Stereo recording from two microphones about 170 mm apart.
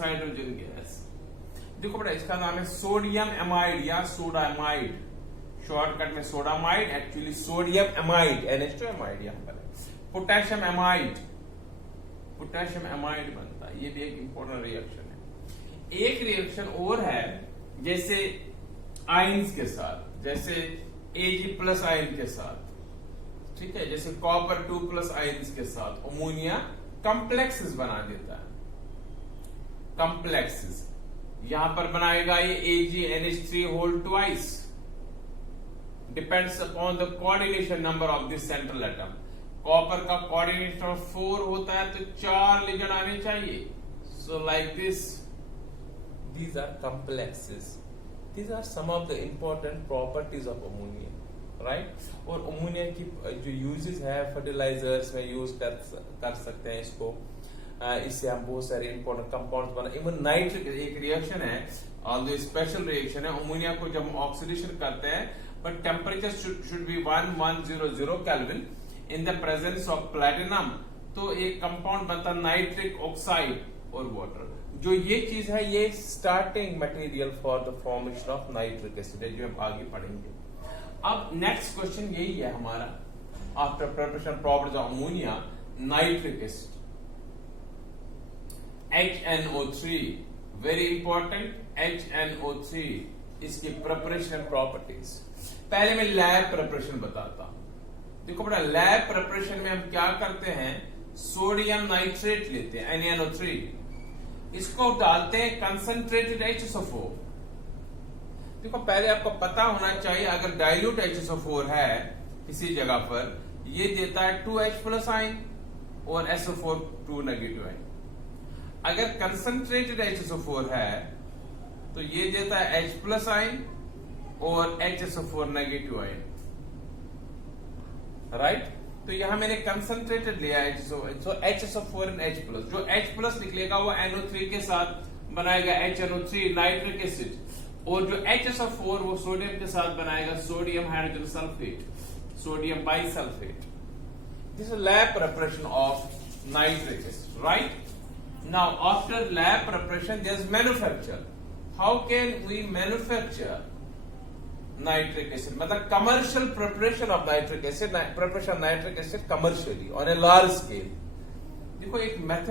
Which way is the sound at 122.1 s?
15° left (ahead or behind).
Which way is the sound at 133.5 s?
20° left (ahead or behind).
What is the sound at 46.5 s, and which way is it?
A man's voice, 20° left (ahead or behind).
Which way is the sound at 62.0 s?
20° left (ahead or behind).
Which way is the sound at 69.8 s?
15° left (ahead or behind).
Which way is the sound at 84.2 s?
20° left (ahead or behind).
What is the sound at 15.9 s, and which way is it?
A man's voice, 15° left (ahead or behind).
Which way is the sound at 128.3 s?
20° left (ahead or behind).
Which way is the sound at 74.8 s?
15° left (ahead or behind).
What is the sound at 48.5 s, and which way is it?
A man's voice, 20° left (ahead or behind).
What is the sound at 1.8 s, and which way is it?
A man's voice, 15° left (ahead or behind).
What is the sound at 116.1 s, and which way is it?
A man's voice, 20° left (ahead or behind).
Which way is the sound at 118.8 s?
20° left (ahead or behind).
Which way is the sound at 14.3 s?
20° left (ahead or behind).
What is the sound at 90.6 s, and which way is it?
A man's voice, 20° left (ahead or behind).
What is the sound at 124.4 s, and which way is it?
A man's voice, 20° left (ahead or behind).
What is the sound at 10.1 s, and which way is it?
A man's voice, 15° left (ahead or behind).